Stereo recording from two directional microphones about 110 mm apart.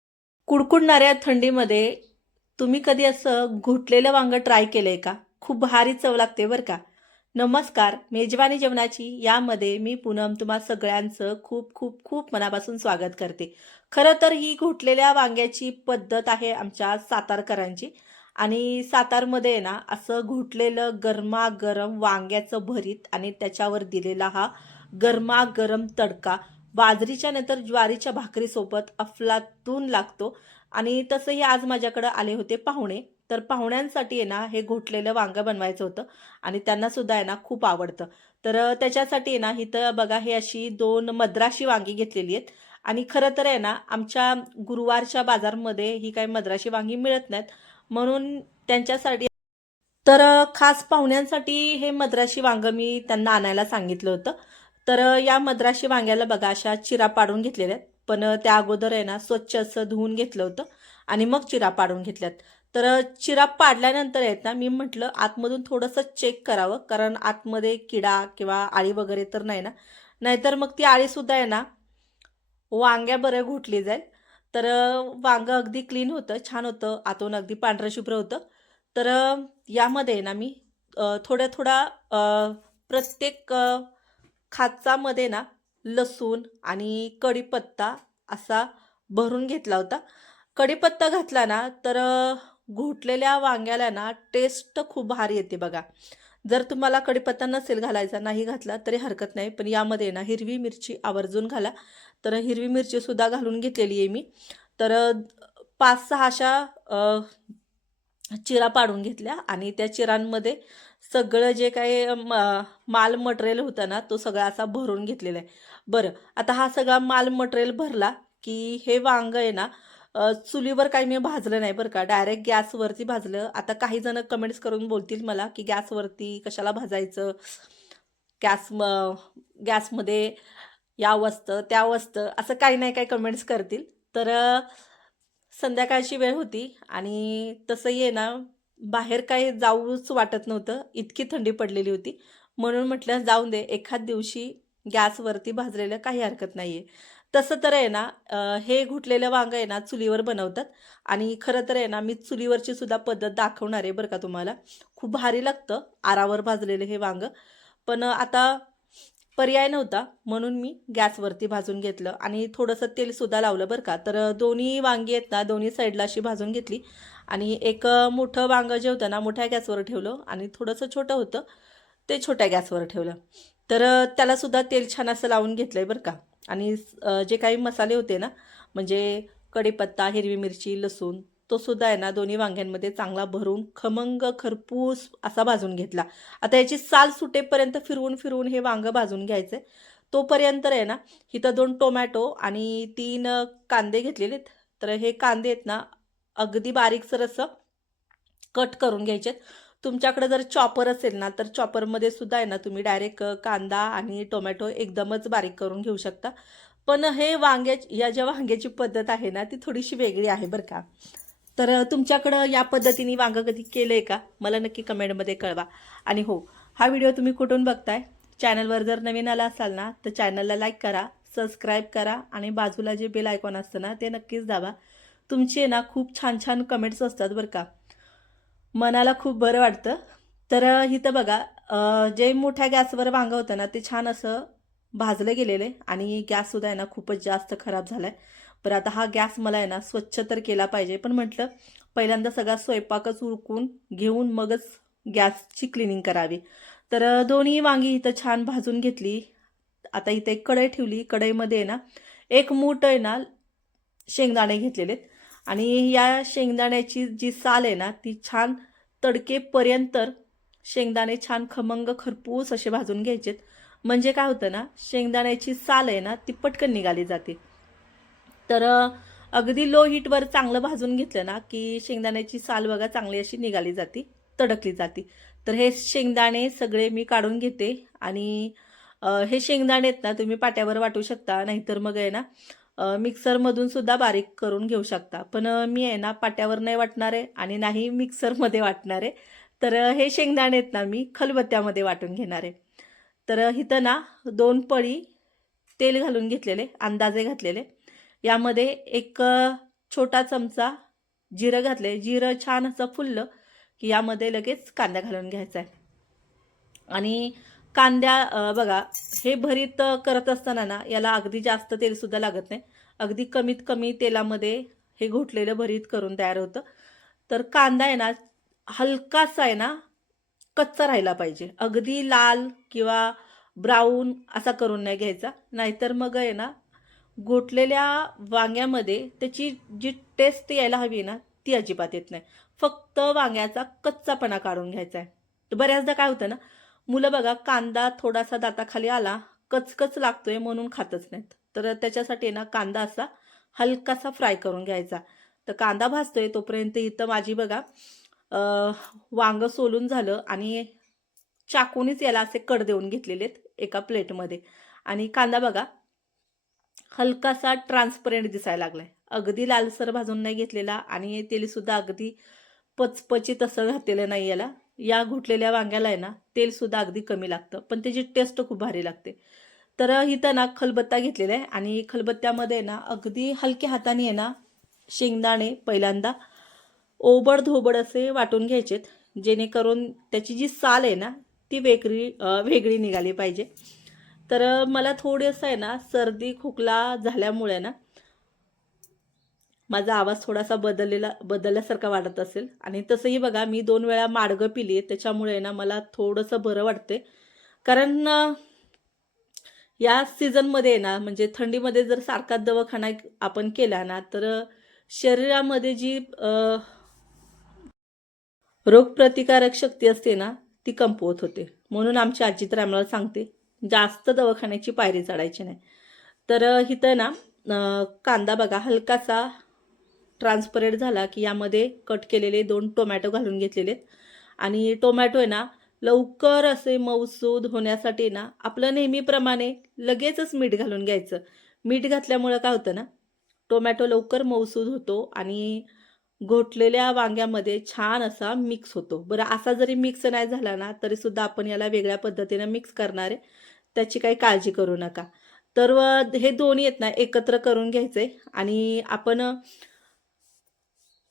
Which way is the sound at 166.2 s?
5° left (ahead or behind).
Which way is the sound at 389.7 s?
20° left (ahead or behind).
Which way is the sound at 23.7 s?
20° left (ahead or behind).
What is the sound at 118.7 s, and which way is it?
A woman's voice, 10° left (ahead or behind).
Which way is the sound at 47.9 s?
10° left (ahead or behind).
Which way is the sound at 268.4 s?
15° left (ahead or behind).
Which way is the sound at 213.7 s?
15° left (ahead or behind).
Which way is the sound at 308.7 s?
15° left (ahead or behind).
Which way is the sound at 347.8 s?
Centre (ahead or behind).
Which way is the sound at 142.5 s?
Centre (ahead or behind).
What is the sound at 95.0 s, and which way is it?
A woman's voice, 5° left (ahead or behind).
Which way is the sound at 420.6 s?
15° left (ahead or behind).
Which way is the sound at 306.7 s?
15° left (ahead or behind).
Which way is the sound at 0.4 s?
20° left (ahead or behind).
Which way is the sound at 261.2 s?
15° left (ahead or behind).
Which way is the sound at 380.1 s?
10° left (ahead or behind).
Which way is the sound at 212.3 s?
40° left (ahead or behind).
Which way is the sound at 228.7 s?
20° left (ahead or behind).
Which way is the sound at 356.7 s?
20° left (ahead or behind).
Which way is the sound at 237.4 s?
20° left (ahead or behind).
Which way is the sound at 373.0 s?
40° left (ahead or behind).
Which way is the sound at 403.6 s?
10° left (ahead or behind).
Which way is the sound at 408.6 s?
10° left (ahead or behind).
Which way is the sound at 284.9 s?
15° left (ahead or behind).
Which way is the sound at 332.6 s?
10° left (ahead or behind).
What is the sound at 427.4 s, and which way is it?
Speech, 10° left (ahead or behind).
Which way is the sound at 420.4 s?
Centre (ahead or behind).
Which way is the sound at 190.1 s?
10° left (ahead or behind).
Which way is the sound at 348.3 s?
15° left (ahead or behind).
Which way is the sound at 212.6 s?
25° left (ahead or behind).